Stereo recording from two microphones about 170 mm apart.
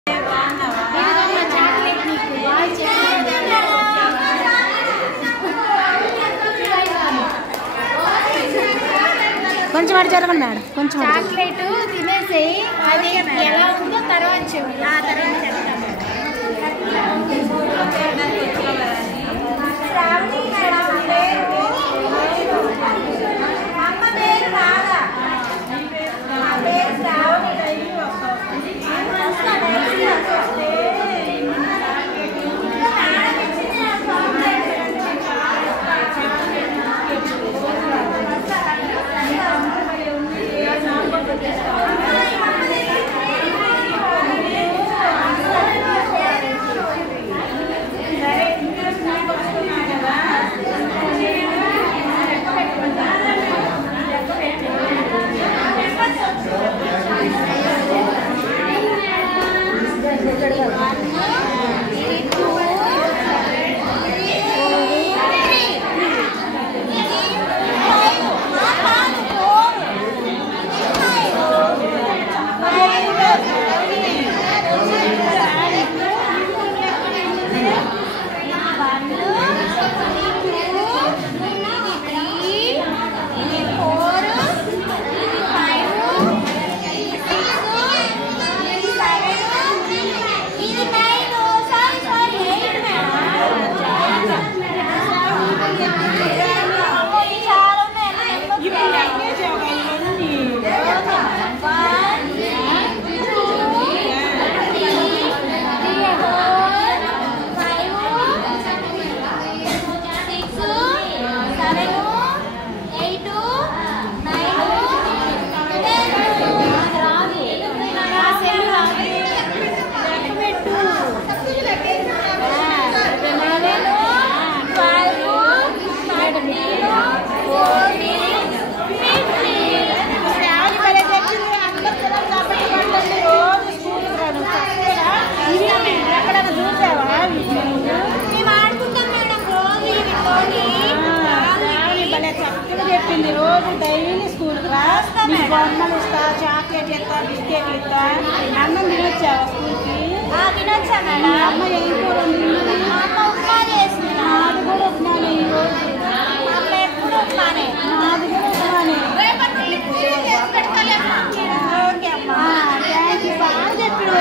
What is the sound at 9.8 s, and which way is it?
Speech, 10° right (ahead or behind).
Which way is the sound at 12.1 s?
30° left (ahead or behind).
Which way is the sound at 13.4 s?
35° left (ahead or behind).